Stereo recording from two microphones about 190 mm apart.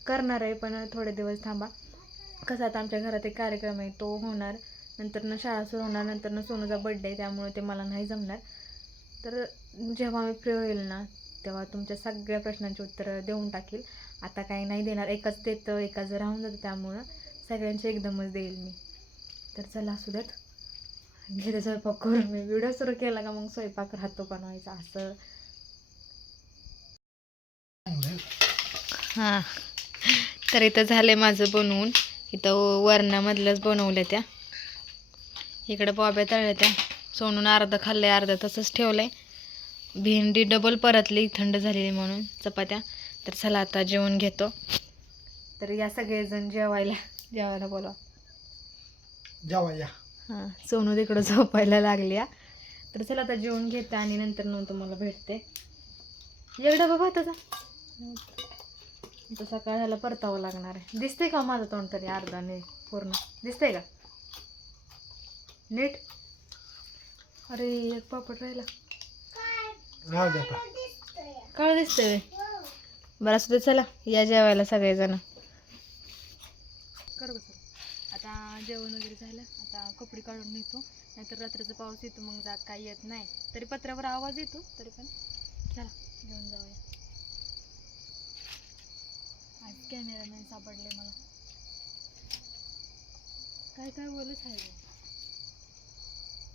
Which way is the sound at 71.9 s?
45° right (ahead or behind).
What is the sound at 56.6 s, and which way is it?
Speech, 25° right (ahead or behind).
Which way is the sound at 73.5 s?
25° left (ahead or behind).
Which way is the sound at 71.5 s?
25° right (ahead or behind).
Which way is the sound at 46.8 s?
40° right (ahead or behind).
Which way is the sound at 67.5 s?
20° right (ahead or behind).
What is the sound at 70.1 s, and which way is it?
Speech, 10° left (ahead or behind).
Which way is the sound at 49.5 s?
5° right (ahead or behind).